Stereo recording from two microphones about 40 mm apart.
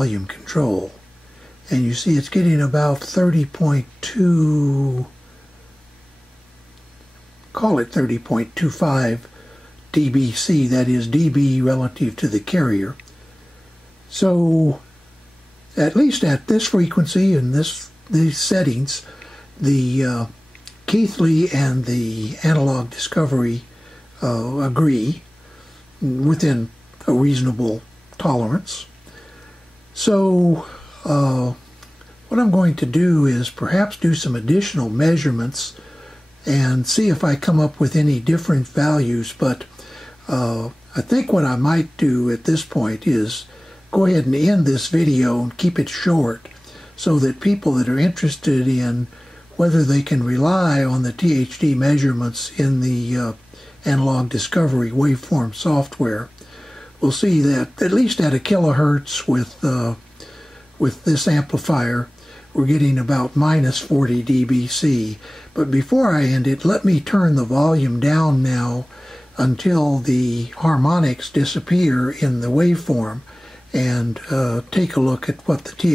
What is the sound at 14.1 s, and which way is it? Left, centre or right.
Speech, centre.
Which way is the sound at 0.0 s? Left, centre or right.
Centre.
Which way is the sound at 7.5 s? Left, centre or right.
Centre.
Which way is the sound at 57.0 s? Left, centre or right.
Centre.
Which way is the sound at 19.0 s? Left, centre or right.
Centre.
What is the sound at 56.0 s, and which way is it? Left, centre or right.
Speech, centre.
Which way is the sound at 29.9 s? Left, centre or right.
Centre.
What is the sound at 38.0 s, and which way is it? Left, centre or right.
Speech, centre.